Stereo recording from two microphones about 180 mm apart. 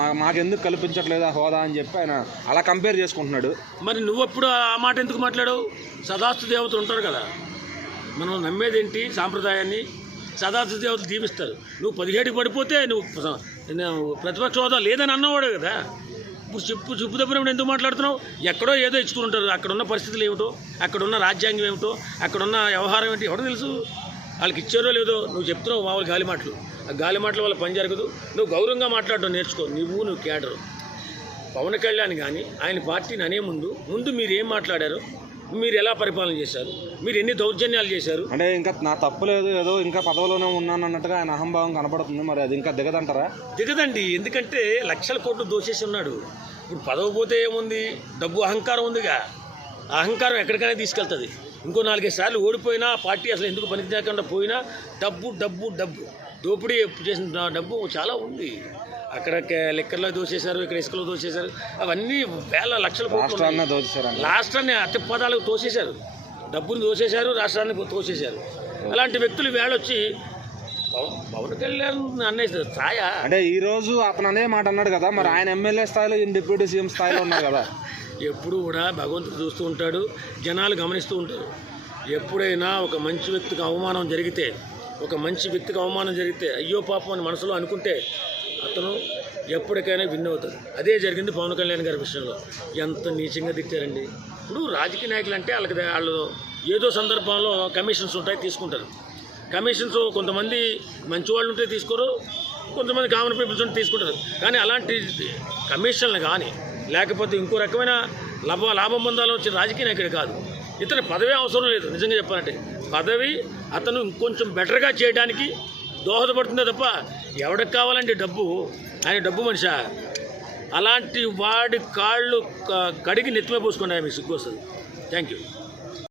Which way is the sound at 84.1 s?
Centre (ahead or behind).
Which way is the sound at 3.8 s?
5° left (ahead or behind).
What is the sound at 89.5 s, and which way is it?
A man's voice, centre (ahead or behind).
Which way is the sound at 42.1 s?
45° right (ahead or behind).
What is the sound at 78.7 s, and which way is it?
A man's voice, centre (ahead or behind).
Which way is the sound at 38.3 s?
50° right (ahead or behind).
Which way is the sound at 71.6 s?
5° right (ahead or behind).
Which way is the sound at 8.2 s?
Centre (ahead or behind).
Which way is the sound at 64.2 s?
Centre (ahead or behind).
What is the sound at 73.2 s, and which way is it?
A man's voice, 50° right (ahead or behind).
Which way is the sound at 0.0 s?
45° right (ahead or behind).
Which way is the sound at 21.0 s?
Centre (ahead or behind).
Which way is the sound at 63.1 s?
40° right (ahead or behind).